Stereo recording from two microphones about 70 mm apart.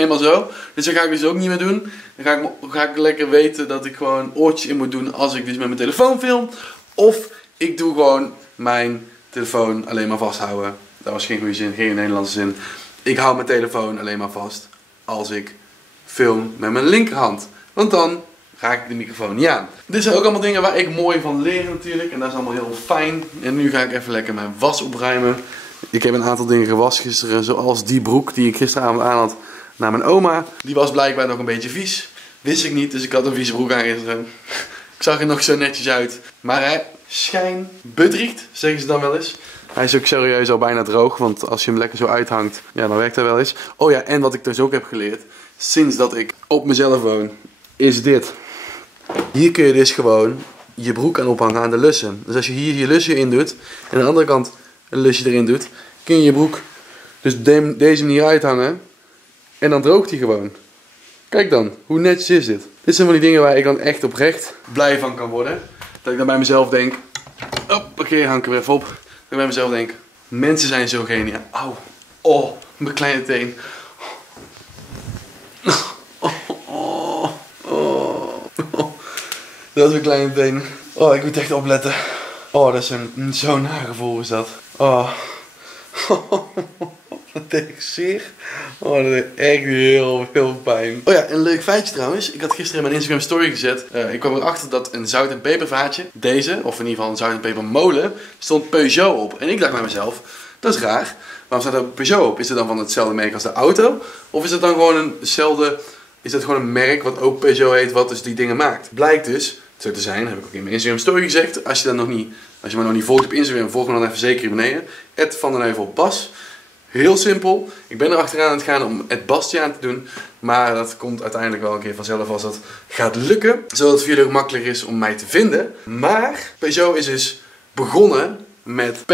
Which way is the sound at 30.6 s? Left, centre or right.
Centre.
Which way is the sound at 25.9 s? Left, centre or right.
Right.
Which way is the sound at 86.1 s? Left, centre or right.
Centre.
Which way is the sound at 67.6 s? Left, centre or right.
Right.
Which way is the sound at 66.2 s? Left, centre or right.
Right.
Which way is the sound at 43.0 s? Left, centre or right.
Right.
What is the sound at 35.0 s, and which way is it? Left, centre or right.
A man's voice, centre.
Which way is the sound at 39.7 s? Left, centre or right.
Right.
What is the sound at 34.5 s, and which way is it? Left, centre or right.
Speech, centre.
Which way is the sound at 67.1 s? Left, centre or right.
Centre.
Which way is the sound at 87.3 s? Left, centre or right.
Centre.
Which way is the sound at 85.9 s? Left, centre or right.
Centre.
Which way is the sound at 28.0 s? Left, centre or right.
Right.